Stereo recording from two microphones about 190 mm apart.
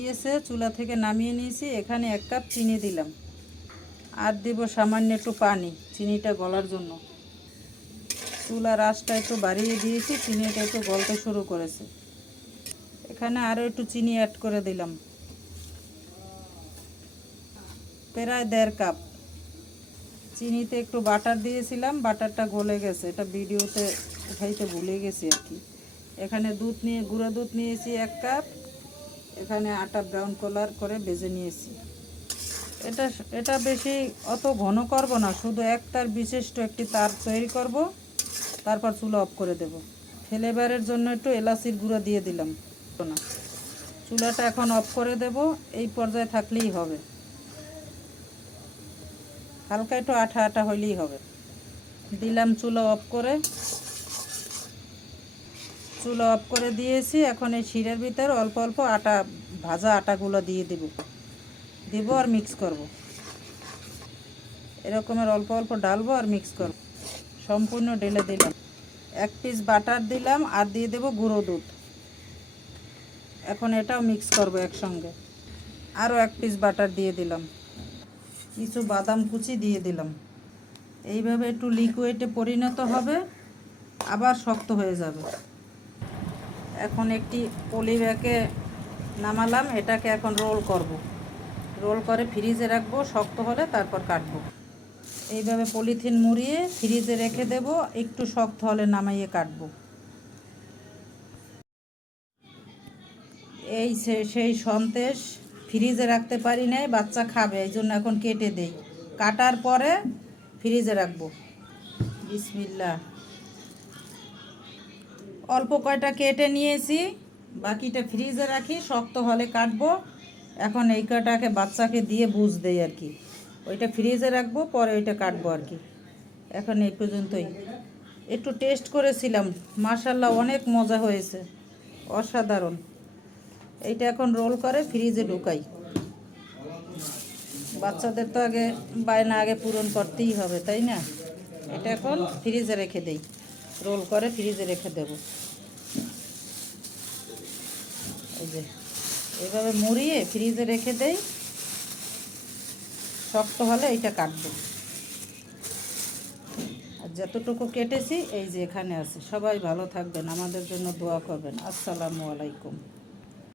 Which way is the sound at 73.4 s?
5° right (ahead or behind).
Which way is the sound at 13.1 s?
Centre (ahead or behind).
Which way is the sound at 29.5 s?
20° left (ahead or behind).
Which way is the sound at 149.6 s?
Centre (ahead or behind).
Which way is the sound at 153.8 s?
Centre (ahead or behind).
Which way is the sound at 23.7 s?
Centre (ahead or behind).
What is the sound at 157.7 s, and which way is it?
A woman's voice, 5° left (ahead or behind).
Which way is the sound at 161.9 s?
Centre (ahead or behind).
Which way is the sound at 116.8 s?
Centre (ahead or behind).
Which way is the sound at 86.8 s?
5° right (ahead or behind).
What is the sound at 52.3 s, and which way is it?
Speech, centre (ahead or behind).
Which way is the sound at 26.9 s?
5° left (ahead or behind).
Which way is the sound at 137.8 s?
Centre (ahead or behind).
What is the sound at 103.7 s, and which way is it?
Speech, 5° left (ahead or behind).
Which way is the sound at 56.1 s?
Centre (ahead or behind).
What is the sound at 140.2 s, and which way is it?
A woman's voice, centre (ahead or behind).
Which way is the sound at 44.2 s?
5° right (ahead or behind).